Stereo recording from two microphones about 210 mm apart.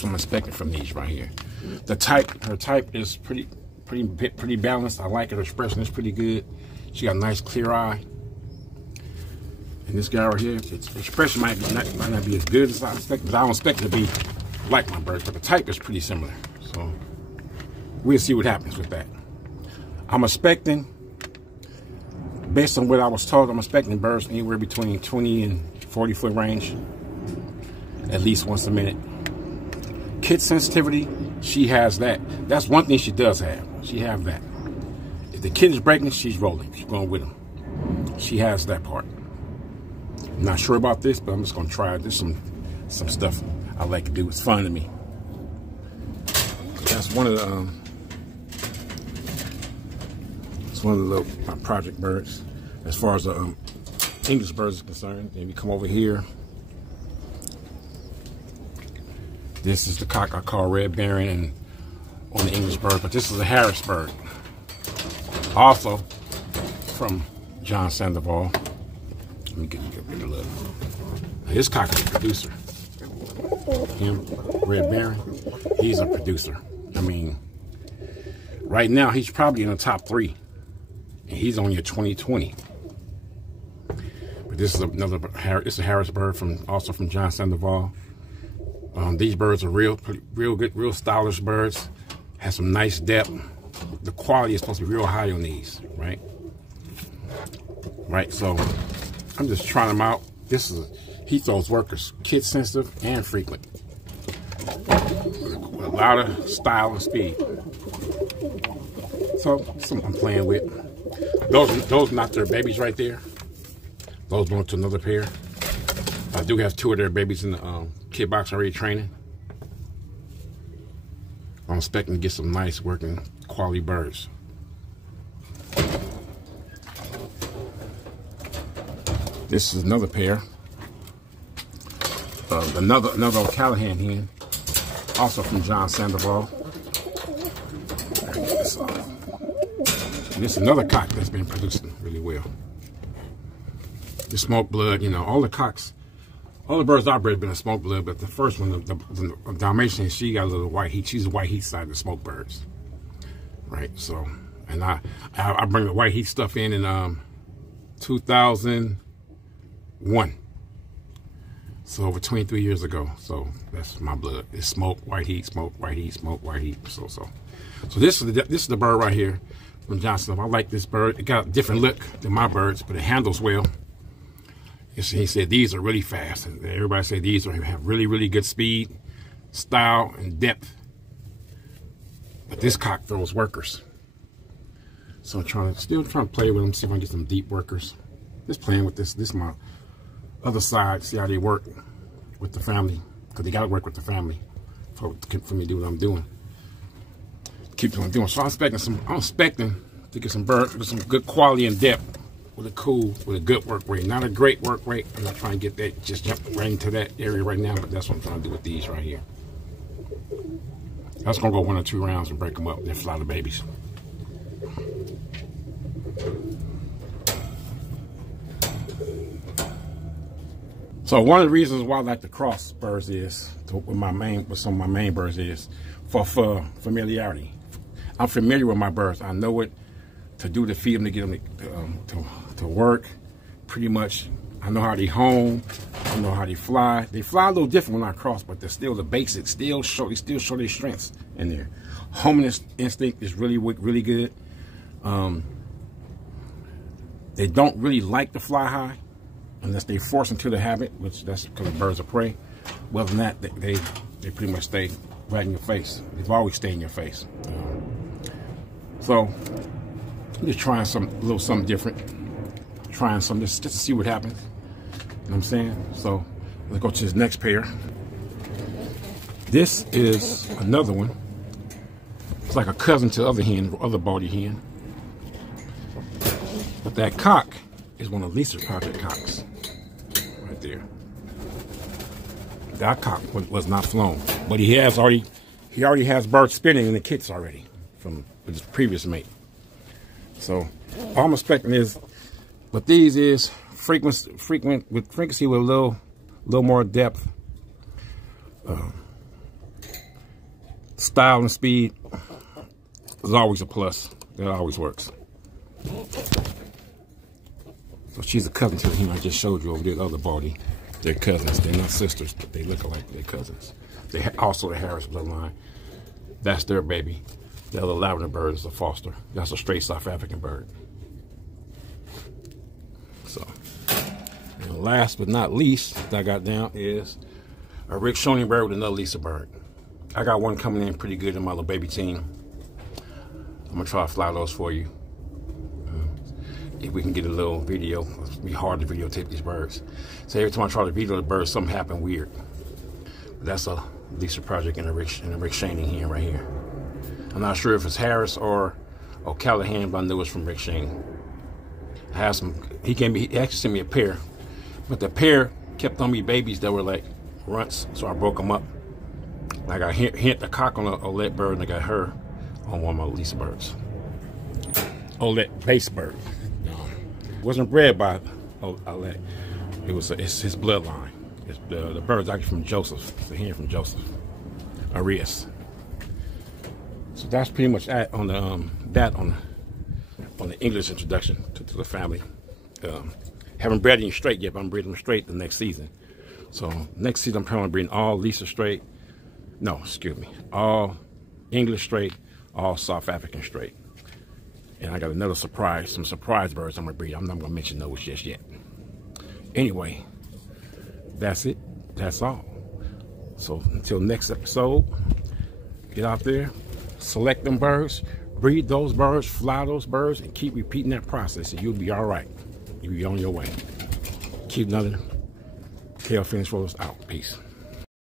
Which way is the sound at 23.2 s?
10° right (ahead or behind).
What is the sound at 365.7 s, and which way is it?
Speech, 15° right (ahead or behind).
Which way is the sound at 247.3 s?
10° right (ahead or behind).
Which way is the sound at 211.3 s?
5° right (ahead or behind).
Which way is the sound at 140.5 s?
Centre (ahead or behind).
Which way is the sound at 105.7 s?
Centre (ahead or behind).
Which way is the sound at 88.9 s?
5° right (ahead or behind).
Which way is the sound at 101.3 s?
20° left (ahead or behind).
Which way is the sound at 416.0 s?
10° right (ahead or behind).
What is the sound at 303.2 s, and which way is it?
Speech, 10° right (ahead or behind).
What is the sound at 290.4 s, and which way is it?
Speech, 10° right (ahead or behind).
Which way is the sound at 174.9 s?
Centre (ahead or behind).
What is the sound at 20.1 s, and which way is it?
Speech, 10° right (ahead or behind).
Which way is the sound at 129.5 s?
20° right (ahead or behind).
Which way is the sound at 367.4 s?
Centre (ahead or behind).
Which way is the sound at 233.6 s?
10° right (ahead or behind).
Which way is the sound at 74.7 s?
20° left (ahead or behind).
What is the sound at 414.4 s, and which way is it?
Speech, 5° right (ahead or behind).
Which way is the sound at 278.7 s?
5° right (ahead or behind).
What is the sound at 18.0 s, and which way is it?
Speech, centre (ahead or behind).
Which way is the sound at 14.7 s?
10° right (ahead or behind).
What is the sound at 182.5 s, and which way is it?
Speech, centre (ahead or behind).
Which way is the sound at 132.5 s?
15° right (ahead or behind).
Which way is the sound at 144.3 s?
Centre (ahead or behind).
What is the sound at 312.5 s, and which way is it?
Speech, 40° right (ahead or behind).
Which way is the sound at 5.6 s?
5° left (ahead or behind).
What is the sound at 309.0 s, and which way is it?
Speech, 25° right (ahead or behind).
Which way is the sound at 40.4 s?
10° right (ahead or behind).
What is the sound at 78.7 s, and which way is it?
Speech, 5° left (ahead or behind).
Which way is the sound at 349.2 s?
5° left (ahead or behind).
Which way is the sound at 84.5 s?
Centre (ahead or behind).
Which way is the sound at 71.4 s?
5° left (ahead or behind).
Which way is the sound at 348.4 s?
Centre (ahead or behind).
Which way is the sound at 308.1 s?
10° right (ahead or behind).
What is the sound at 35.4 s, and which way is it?
Speech, 10° right (ahead or behind).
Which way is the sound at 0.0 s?
5° right (ahead or behind).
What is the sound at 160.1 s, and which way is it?
Speech, centre (ahead or behind).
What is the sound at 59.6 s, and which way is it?
Speech, 10° right (ahead or behind).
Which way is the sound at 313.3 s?
15° right (ahead or behind).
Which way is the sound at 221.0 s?
5° right (ahead or behind).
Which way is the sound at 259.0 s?
10° right (ahead or behind).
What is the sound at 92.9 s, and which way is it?
Speech, 5° right (ahead or behind).